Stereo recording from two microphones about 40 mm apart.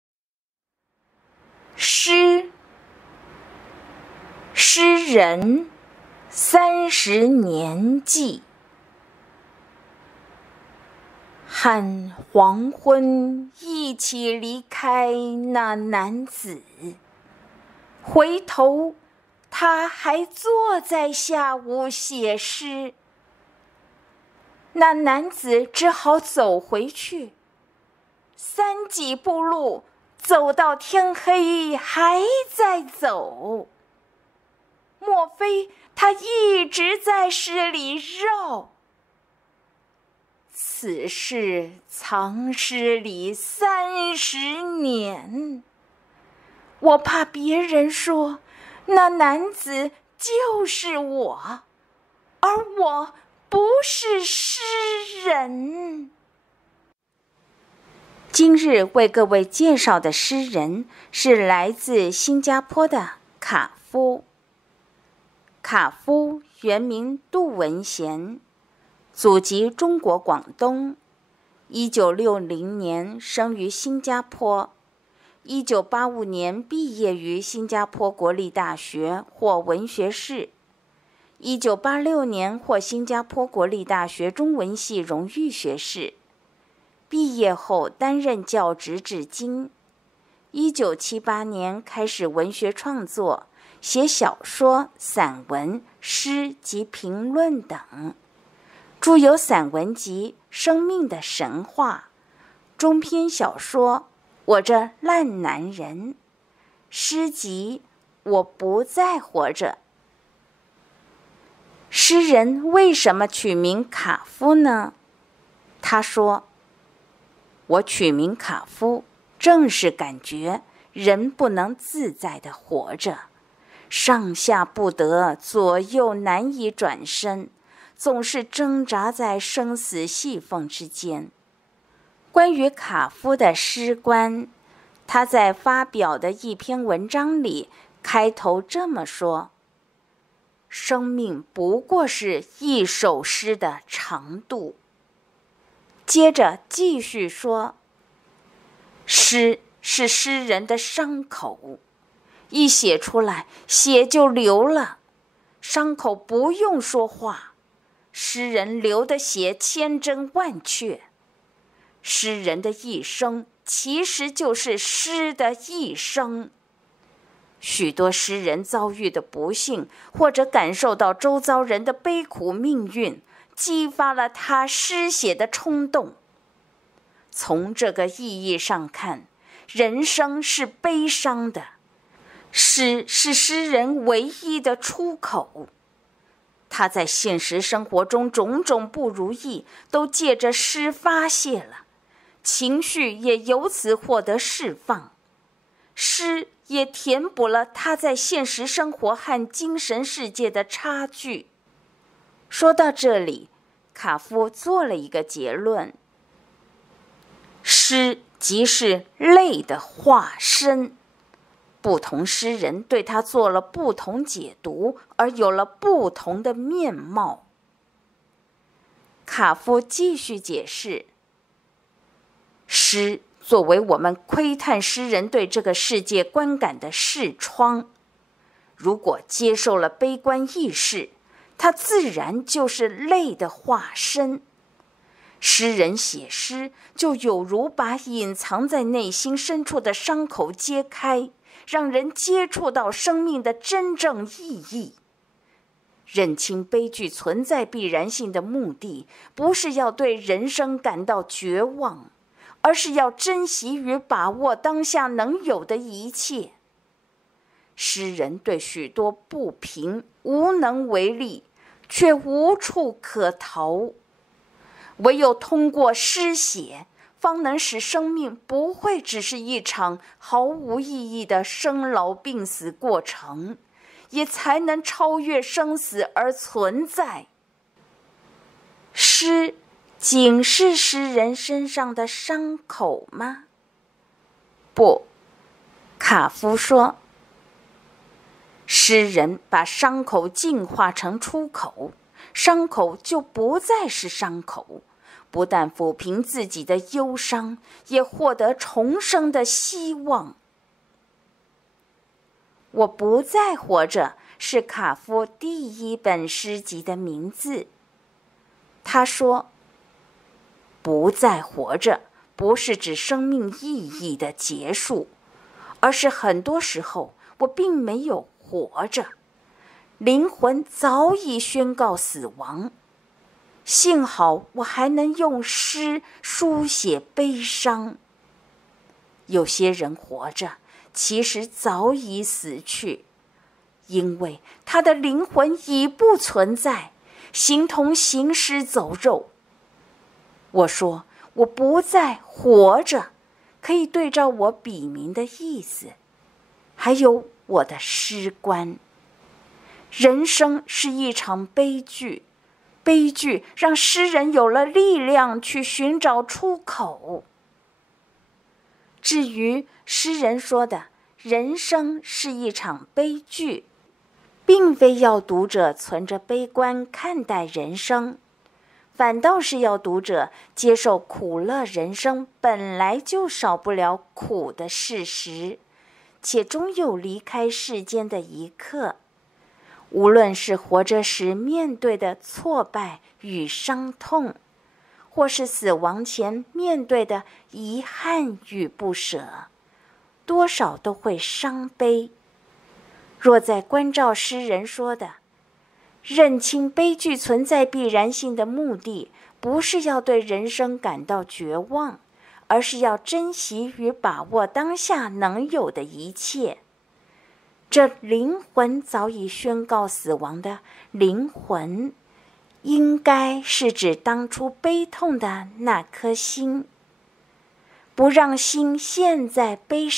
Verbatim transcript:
诗，诗人三十年纪，和黄昏一起离开那男子，回头他还坐在下午写诗。那男子只好走回去，三几步路走到天黑还在走。莫非他一直在诗里绕？此事藏诗里三十年，我怕别人说那男子就是我，而我不是诗人。今日为各位介绍的诗人是来自新加坡的卡夫。卡夫原名杜文贤，祖籍中国广东，一九六零年生于新加坡，一九八五年毕业于新加坡国立大学获文学士，一九八六年获新加坡国立大学中文系荣誉学士，毕业后担任教职至今。一九七八年开始文学创作，写小说、散文、诗及评论等，著有散文集《生命的神话》，中篇小说《我这烂男人》，诗集《我不再活着》。诗人为什么取名卡夫呢？他说：我取名卡夫，正是感觉人不能自在地活着，上下不得，左右难以转身，总是挣扎在生死细缝之间。关于卡夫的诗观，他在发表的一篇文章里开头这么说：生命不过是一首诗的长度。接着继续说，诗是诗人的伤口，一写出来，血就流了。伤口不用说话，诗人流的血千真万确。诗人的一生其实就是诗的一生。许多诗人遭遇的不幸，或者感受到周遭人的悲苦命运，激发了他诗写的冲动。从这个意义上看，人生是悲伤的，诗是诗人唯一的出口。他在现实生活中种种不如意，都借着诗发泄了，情绪也由此获得释放。诗也填补了他在现实生活和精神世界的差距。说到这里，卡夫做了一个结论：诗即是泪的化身。不同诗人对他做了不同解读，而有了不同的面貌。 卡夫继续解释，诗作为我们窥探诗人对这个世界观感的视窗，如果接受了悲观意识，它自然就是泪的化身。诗人写诗就有如把隐藏在内心深处的伤口揭开，让人接触到生命的真正意义。认清悲剧存在必然性的目的，不是要对人生感到绝望，而是要珍惜与把握当下能有的一切。诗人对许多不平无能为力，却无处可逃。唯有通过诗写，方能使生命不会只是一场毫无意义的生老病死过程，也才能超越生死而存在。诗仅是诗人身上的伤口吗？不，卡夫说，诗人把伤口净化成出口，伤口就不再是伤口，不但抚平自己的忧伤，也获得重生的希望。我不再活着是卡夫第一本诗集的名字。他说，不再活着不是指生命意义的结束，而是很多时候我并没有活着，灵魂早已宣告死亡。幸好我还能用诗书写悲伤。有些人活着，其实早已死去，因为他的灵魂已不存在，形同行尸走肉。我说我不再活着，可以对照我笔名的意思，还有我的诗观。人生是一场悲剧，悲剧让诗人有了力量去寻找出口。至于诗人说的人生是一场悲剧，并非要读者存着悲观看待人生，反倒是要读者接受苦乐人生本来就少不了苦的事实，且终有离开世间的一刻。无论是活着时面对的挫败与伤痛，或是死亡前面对的遗憾与不舍，多少都会伤悲。若在关照诗人说的认清悲剧存在必然性的目的，不是要对人生感到绝望，而是要珍惜与把握当下能有的一切。这灵魂早已宣告死亡的灵魂，应该是指当初悲痛的那颗心，不让心陷在悲伤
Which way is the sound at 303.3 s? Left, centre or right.
Centre.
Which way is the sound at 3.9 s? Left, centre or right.
Right.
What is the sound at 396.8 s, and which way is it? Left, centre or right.
A woman's voice, centre.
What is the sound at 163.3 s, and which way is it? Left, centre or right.
A woman's voice, centre.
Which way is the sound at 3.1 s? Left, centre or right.
Centre.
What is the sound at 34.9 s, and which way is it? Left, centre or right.
Speech, centre.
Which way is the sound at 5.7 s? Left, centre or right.
Centre.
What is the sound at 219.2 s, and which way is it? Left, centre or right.
Speech, centre.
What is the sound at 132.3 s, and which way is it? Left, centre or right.
A woman's voice, centre.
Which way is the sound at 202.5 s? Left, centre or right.
Centre.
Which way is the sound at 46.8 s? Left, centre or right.
Centre.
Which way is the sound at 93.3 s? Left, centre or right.
Centre.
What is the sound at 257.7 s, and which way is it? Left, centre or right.
A woman's voice, centre.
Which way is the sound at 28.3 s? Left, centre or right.
Centre.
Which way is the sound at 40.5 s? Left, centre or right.
Centre.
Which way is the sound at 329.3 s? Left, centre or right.
Centre.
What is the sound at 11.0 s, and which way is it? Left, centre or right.
Snort, centre.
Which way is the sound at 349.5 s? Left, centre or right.
Centre.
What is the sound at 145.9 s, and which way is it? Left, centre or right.
A woman's voice, centre.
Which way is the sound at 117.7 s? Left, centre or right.
Centre.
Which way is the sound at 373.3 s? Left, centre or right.
Centre.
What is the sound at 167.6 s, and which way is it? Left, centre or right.
A woman's voice, centre.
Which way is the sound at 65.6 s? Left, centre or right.
Centre.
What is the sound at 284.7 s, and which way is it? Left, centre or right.
A woman's voice, centre.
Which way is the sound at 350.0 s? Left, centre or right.
Centre.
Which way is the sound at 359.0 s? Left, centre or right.
Centre.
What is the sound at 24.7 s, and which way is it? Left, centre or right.
Speech, centre.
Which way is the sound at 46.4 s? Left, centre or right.
Centre.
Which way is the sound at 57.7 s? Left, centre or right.
Centre.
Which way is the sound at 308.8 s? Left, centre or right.
Centre.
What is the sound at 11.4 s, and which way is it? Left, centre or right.
A woman's voice, centre.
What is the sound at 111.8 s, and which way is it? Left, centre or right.
A woman's voice, centre.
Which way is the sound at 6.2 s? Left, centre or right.
Centre.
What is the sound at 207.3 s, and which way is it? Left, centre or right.
Speech, centre.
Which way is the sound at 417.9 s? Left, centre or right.
Centre.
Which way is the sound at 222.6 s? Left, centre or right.
Centre.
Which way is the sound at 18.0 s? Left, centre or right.
Centre.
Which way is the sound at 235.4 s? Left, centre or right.
Centre.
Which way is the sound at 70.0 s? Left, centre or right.
Centre.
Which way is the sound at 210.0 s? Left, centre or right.
Centre.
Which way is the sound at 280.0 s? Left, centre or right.
Centre.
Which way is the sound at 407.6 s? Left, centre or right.
Centre.